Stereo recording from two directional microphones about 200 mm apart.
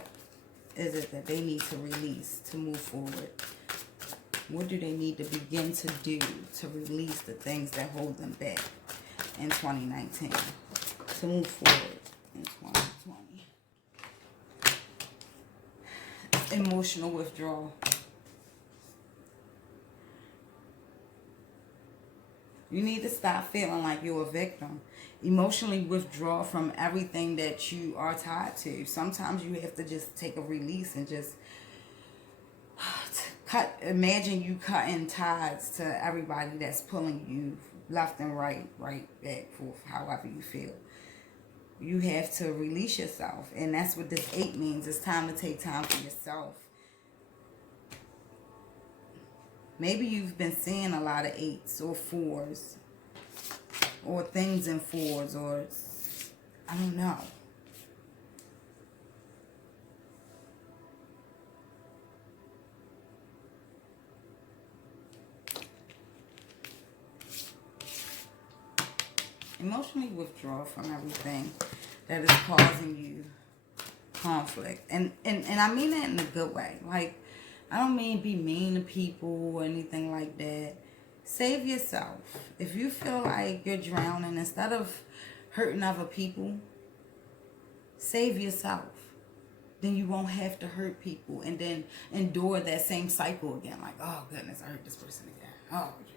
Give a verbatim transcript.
is it that they need to release to move forward? What do they need to begin to do to release the things that hold them back in twenty nineteen? To move forward in twenty twenty. Emotional withdrawal. You need to stop feeling like you're a victim. Emotionally withdraw from everything that you are tied to. Sometimes you have to just take a release and just cut. Imagine you cutting ties to everybody that's pulling you left and right, right, back, forth, however you feel. You have to release yourself. And that's what this eight means. It's time to take time for yourself. Maybe you've been seeing a lot of eights or fours. Or things in fours. Or, I don't know. Emotionally withdraw from everything that is causing you conflict. And, and, and I mean that in a good way. Like, I don't mean be mean to people or anything like that. Save yourself. If you feel like you're drowning, instead of hurting other people, save yourself. Then you won't have to hurt people and then endure that same cycle again. Like, oh, goodness, I hurt this person again. Oh,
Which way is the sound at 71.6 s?
15° left (ahead or behind).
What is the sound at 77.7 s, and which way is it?
A woman's voice, 10° left (ahead or behind).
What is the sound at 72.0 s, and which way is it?
Speech, 15° left (ahead or behind).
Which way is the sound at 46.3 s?
10° left (ahead or behind).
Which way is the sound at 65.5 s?
10° left (ahead or behind).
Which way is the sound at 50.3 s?
15° left (ahead or behind).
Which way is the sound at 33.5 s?
10° left (ahead or behind).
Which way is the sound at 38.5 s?
10° left (ahead or behind).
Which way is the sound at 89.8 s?
10° left (ahead or behind).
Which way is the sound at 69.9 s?
15° left (ahead or behind).